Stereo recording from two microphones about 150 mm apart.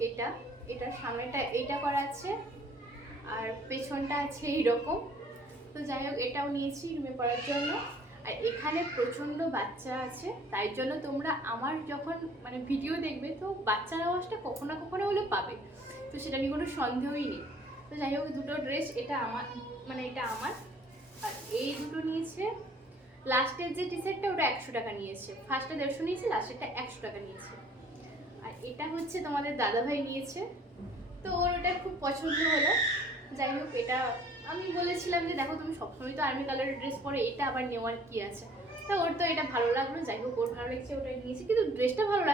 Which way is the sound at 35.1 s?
20° right (ahead or behind).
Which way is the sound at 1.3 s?
15° right (ahead or behind).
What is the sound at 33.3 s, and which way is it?
A woman's voice, 20° right (ahead or behind).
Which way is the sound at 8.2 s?
15° right (ahead or behind).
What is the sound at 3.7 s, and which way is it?
A woman's voice, 20° right (ahead or behind).